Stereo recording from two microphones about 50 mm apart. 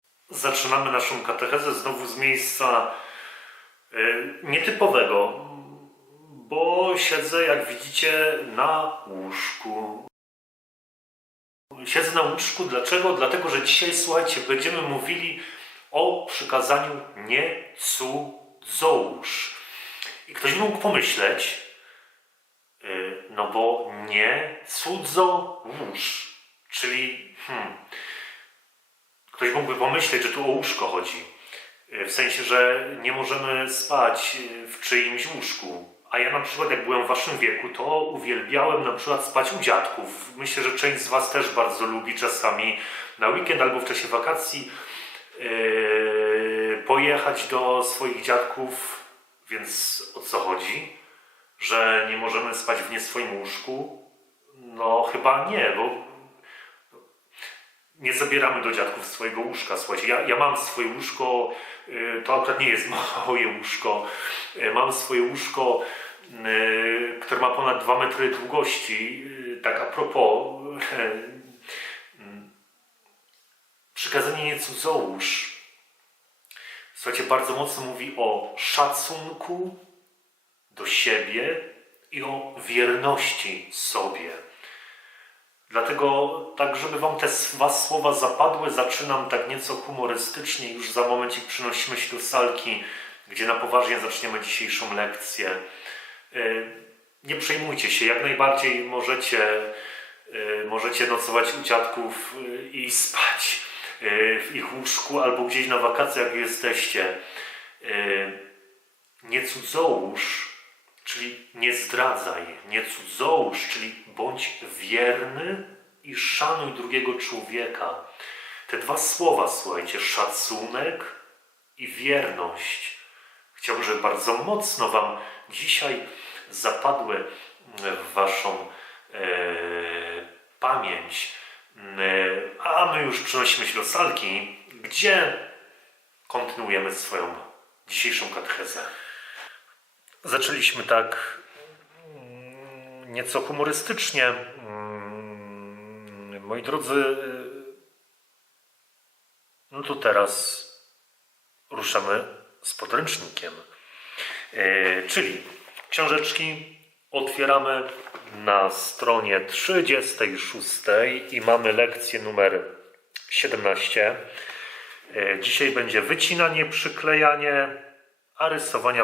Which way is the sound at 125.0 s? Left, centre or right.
Centre.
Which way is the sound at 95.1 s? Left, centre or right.
Centre.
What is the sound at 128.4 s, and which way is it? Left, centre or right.
Speech, right.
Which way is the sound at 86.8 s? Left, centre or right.
Right.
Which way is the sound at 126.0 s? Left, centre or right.
Centre.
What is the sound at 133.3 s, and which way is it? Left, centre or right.
Speech, centre.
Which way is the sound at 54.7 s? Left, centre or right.
Centre.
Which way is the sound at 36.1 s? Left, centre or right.
Centre.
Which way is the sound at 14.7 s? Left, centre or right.
Centre.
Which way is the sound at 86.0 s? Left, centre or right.
Centre.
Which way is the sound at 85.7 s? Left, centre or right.
Centre.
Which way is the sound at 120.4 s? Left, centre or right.
Right.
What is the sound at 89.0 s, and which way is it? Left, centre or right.
Speech, right.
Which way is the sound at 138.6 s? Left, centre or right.
Centre.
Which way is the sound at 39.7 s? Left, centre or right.
Right.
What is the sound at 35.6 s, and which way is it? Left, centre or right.
Speech, right.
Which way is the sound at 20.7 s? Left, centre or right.
Centre.